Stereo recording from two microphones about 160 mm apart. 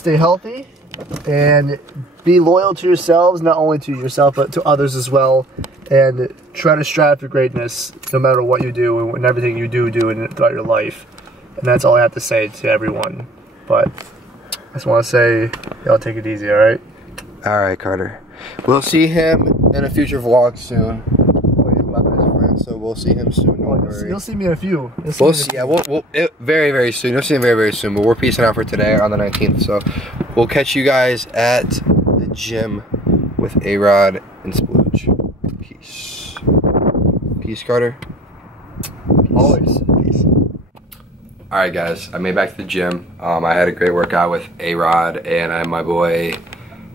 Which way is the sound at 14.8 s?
Centre (ahead or behind).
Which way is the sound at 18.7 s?
10° right (ahead or behind).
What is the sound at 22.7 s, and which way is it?
Speech, centre (ahead or behind).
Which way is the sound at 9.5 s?
5° right (ahead or behind).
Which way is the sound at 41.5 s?
Centre (ahead or behind).